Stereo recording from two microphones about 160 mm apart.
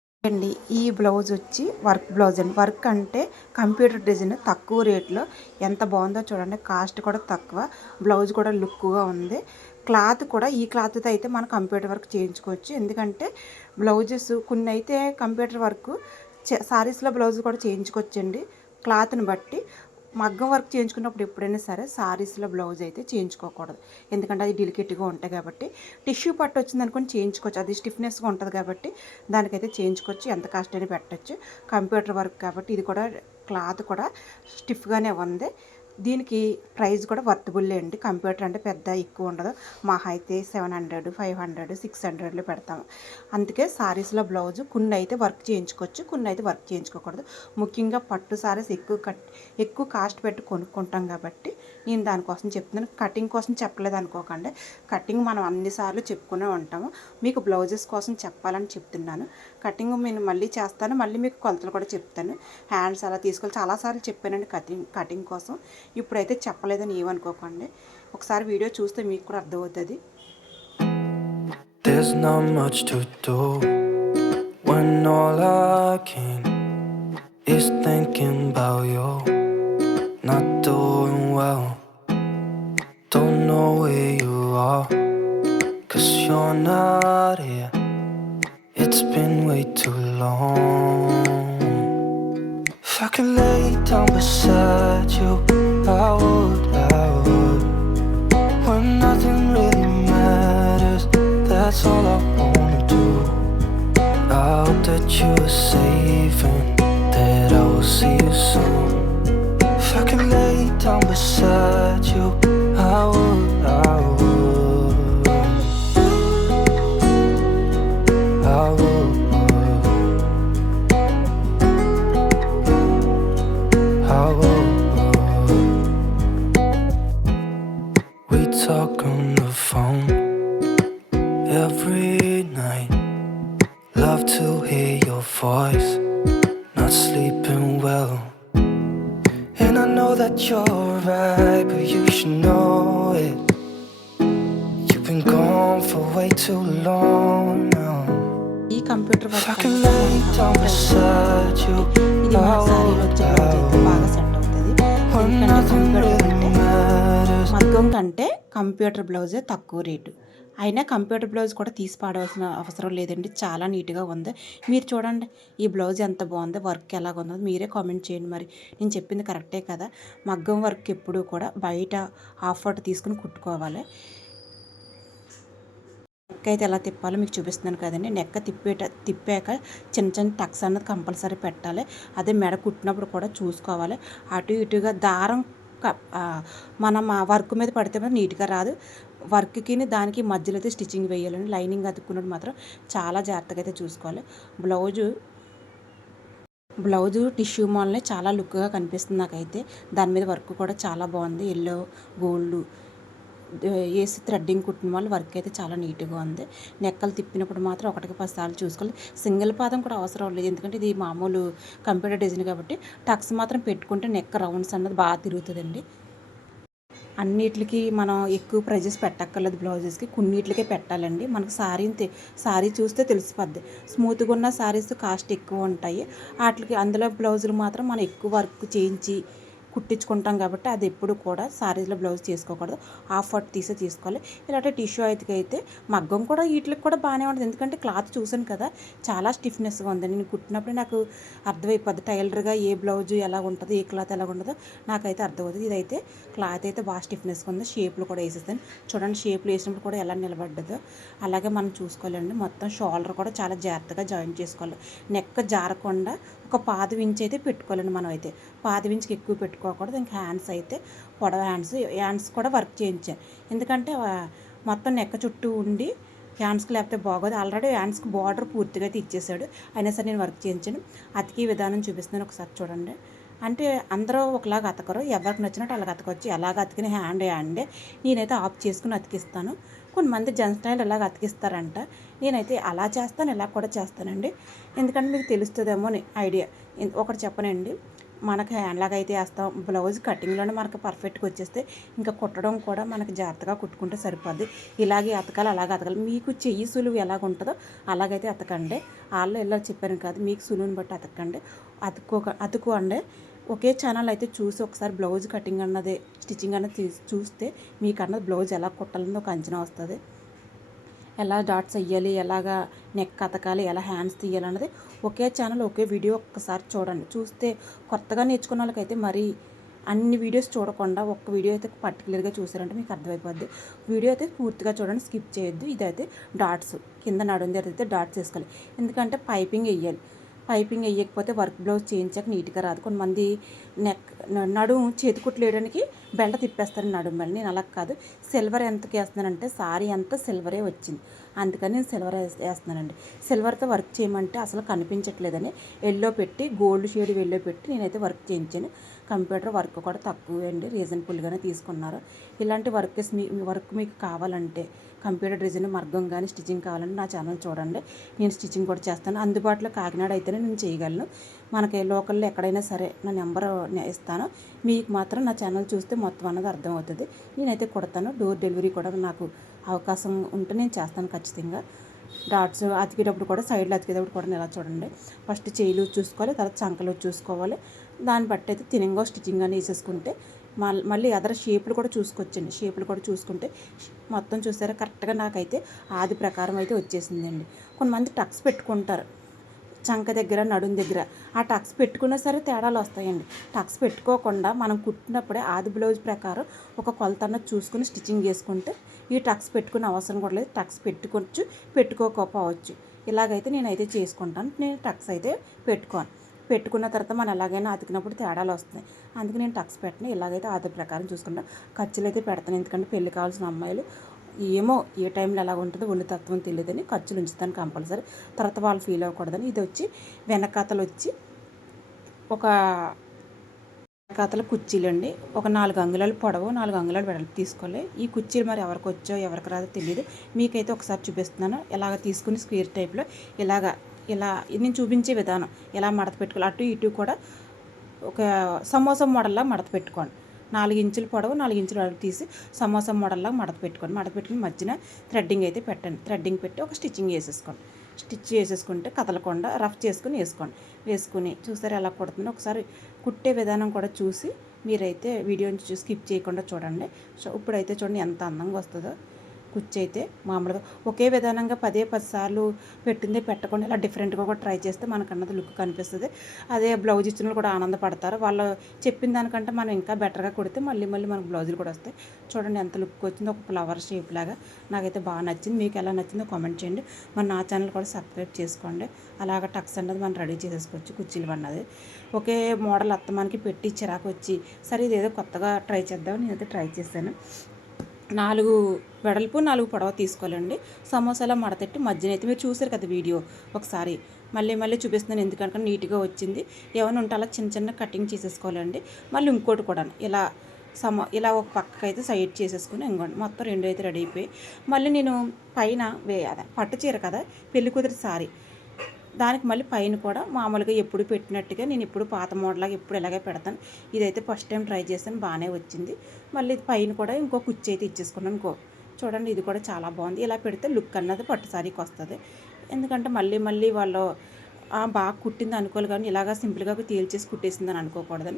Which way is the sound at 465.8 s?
25° right (ahead or behind).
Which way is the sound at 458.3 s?
25° right (ahead or behind).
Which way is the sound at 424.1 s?
Centre (ahead or behind).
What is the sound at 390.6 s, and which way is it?
A woman's voice, 25° right (ahead or behind).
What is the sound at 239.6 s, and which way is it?
A woman's voice, 20° right (ahead or behind).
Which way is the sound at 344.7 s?
10° right (ahead or behind).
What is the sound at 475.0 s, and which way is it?
A woman's voice, 20° right (ahead or behind).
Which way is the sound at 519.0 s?
10° right (ahead or behind).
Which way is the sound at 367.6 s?
30° right (ahead or behind).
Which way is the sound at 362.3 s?
20° right (ahead or behind).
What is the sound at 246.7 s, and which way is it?
A woman's voice, 20° right (ahead or behind).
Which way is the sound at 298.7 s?
10° right (ahead or behind).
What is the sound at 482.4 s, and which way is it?
Speech, 10° right (ahead or behind).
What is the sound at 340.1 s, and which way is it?
A woman's voice, 10° right (ahead or behind).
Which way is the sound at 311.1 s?
10° right (ahead or behind).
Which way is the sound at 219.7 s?
20° right (ahead or behind).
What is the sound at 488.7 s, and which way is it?
A woman's voice, 5° right (ahead or behind).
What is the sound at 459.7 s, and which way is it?
A woman's voice, 5° right (ahead or behind).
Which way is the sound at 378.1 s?
20° right (ahead or behind).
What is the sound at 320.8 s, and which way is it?
A woman's voice, 10° right (ahead or behind).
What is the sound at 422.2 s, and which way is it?
Speech, 15° right (ahead or behind).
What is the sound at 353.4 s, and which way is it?
A woman's voice, 10° right (ahead or behind).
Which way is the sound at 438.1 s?
5° right (ahead or behind).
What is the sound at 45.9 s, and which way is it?
Speech, 5° left (ahead or behind).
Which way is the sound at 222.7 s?
25° right (ahead or behind).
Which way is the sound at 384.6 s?
25° right (ahead or behind).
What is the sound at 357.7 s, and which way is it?
A woman's voice, 10° right (ahead or behind).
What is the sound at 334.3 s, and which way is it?
A woman's voice, 20° right (ahead or behind).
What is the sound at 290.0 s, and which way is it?
A woman's voice, 10° right (ahead or behind).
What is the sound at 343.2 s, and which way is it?
A woman's voice, 10° right (ahead or behind).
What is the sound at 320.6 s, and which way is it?
Speech, 30° right (ahead or behind).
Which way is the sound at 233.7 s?
20° right (ahead or behind).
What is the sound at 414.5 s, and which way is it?
A woman's voice, 20° right (ahead or behind).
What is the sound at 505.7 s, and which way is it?
A woman's voice, 5° left (ahead or behind).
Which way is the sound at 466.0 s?
5° right (ahead or behind).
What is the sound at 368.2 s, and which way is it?
A woman's voice, 10° right (ahead or behind).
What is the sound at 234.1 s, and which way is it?
A woman's voice, 10° right (ahead or behind).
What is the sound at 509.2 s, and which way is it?
A woman's voice, 5° right (ahead or behind).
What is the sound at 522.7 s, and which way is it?
A woman's voice, 10° right (ahead or behind).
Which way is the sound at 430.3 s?
5° right (ahead or behind).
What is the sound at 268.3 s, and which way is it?
Speech, 25° right (ahead or behind).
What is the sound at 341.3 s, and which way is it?
A woman's voice, 25° right (ahead or behind).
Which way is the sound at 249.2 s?
Centre (ahead or behind).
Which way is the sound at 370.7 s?
30° right (ahead or behind).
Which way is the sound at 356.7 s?
25° right (ahead or behind).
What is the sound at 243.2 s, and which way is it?
A woman's voice, 25° right (ahead or behind).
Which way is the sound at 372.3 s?
25° right (ahead or behind).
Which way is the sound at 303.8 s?
20° right (ahead or behind).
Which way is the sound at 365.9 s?
25° right (ahead or behind).